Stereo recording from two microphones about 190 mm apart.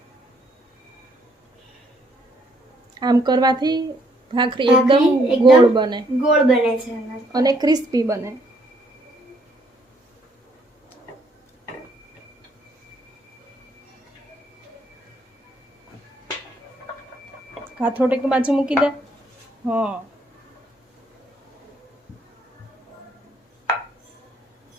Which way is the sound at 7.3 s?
20° right (ahead or behind).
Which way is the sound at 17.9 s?
5° right (ahead or behind).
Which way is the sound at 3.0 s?
20° right (ahead or behind).